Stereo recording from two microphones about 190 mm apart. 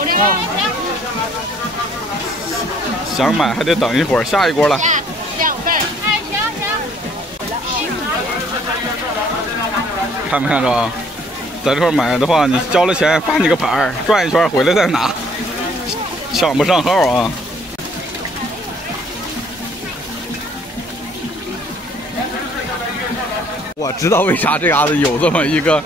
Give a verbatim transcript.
想买还得等一会儿，下一锅了。两份。哎，行行。看没看着啊？在这块买的话，你交了钱发你个牌儿，转一圈回来再拿，抢不上号啊。 我知道为啥这嘎子有这么一个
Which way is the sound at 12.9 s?
5° right (ahead or behind).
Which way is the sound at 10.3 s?
5° right (ahead or behind).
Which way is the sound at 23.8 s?
15° left (ahead or behind).